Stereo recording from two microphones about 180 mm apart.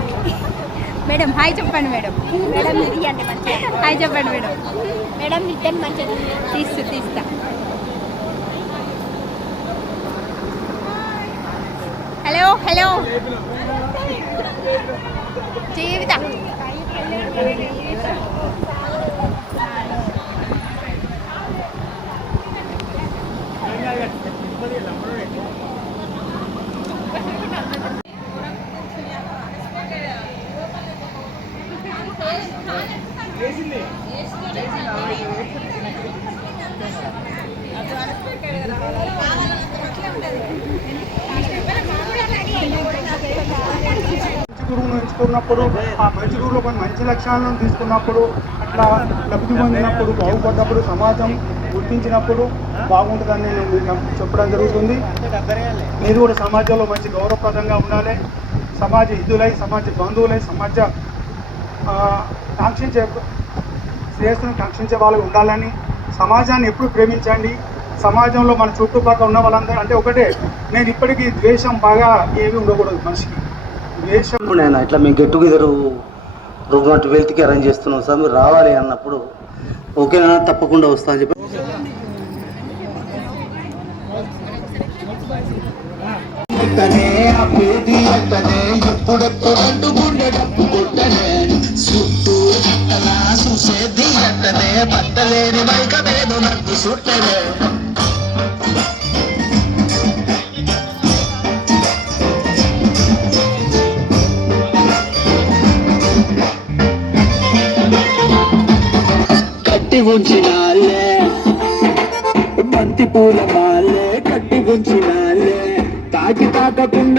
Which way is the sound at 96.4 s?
Centre (ahead or behind).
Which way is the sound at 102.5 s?
45° right (ahead or behind).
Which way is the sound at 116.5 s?
30° left (ahead or behind).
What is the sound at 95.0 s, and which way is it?
Music, 30° left (ahead or behind).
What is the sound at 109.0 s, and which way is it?
Music, 30° left (ahead or behind).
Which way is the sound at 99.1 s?
50° right (ahead or behind).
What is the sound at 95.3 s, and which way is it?
Music, 15° left (ahead or behind).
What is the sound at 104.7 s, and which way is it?
Music, 50° right (ahead or behind).